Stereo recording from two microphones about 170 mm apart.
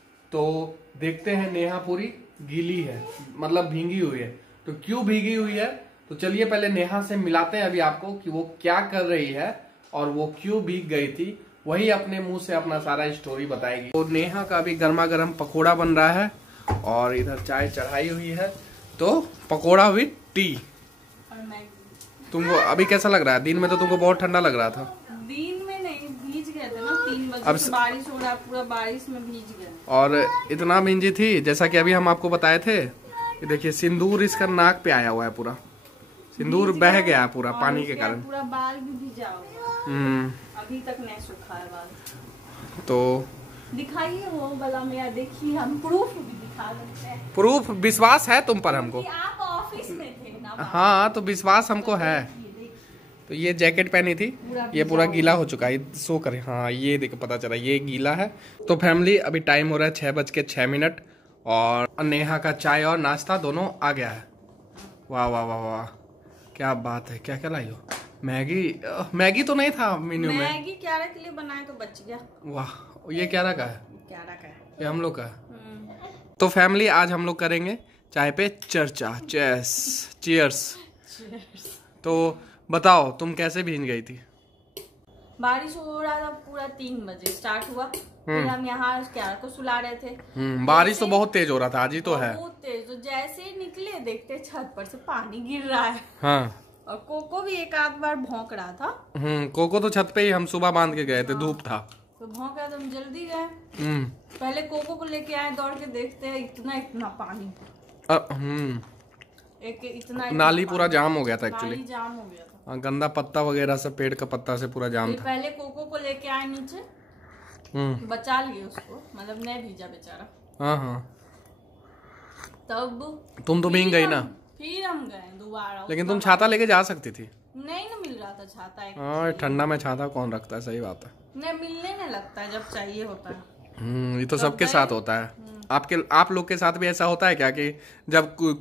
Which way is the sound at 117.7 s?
Centre (ahead or behind).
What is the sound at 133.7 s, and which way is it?
Speech, 5° left (ahead or behind).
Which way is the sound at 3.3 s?
10° right (ahead or behind).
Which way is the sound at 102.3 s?
10° right (ahead or behind).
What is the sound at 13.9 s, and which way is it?
Speech, 5° left (ahead or behind).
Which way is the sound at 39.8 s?
Centre (ahead or behind).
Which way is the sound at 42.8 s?
5° left (ahead or behind).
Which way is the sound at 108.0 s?
5° left (ahead or behind).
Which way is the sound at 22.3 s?
Centre (ahead or behind).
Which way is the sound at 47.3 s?
10° right (ahead or behind).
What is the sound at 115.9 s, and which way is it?
A woman's voice, 5° right (ahead or behind).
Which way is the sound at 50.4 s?
5° right (ahead or behind).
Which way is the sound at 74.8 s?
Centre (ahead or behind).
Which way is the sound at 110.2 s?
5° left (ahead or behind).